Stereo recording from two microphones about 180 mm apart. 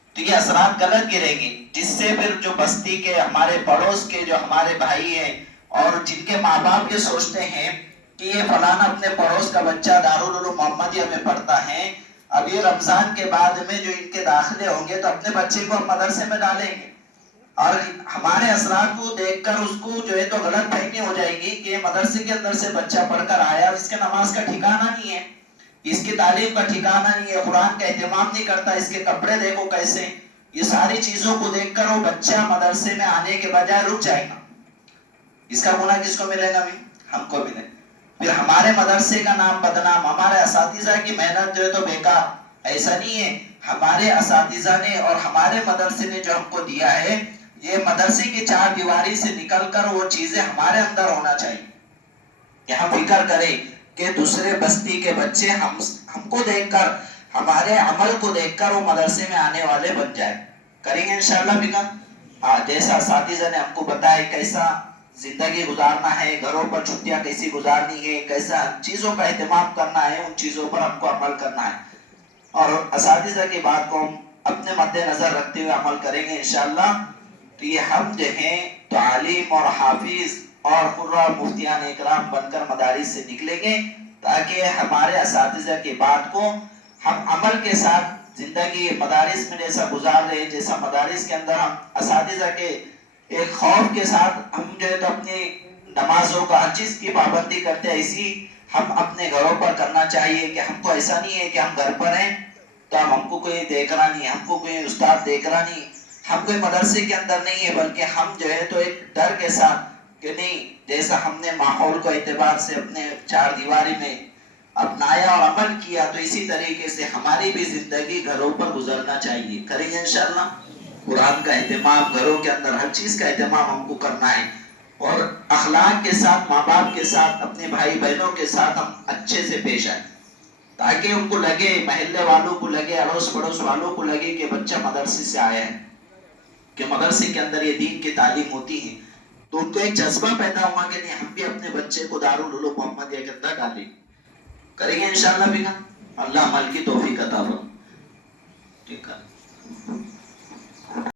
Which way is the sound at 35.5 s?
45° right (ahead or behind).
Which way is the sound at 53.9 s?
65° right (ahead or behind).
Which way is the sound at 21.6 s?
30° right (ahead or behind).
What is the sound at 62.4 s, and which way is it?
A man's voice, 40° right (ahead or behind).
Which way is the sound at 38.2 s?
45° right (ahead or behind).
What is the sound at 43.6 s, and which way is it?
A man's voice, 50° right (ahead or behind).